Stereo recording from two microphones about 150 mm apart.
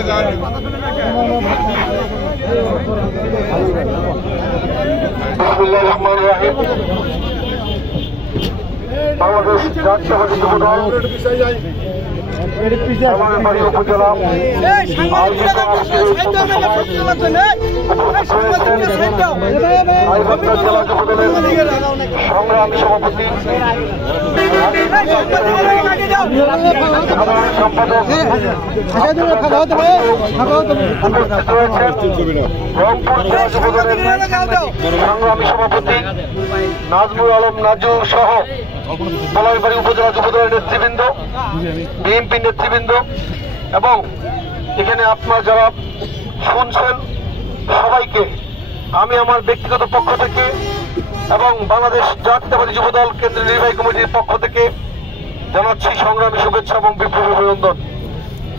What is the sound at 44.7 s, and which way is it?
Speech, 35° right (ahead or behind).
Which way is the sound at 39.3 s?
30° right (ahead or behind).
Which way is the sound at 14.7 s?
15° right (ahead or behind).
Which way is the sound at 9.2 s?
35° right (ahead or behind).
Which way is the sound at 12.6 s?
30° right (ahead or behind).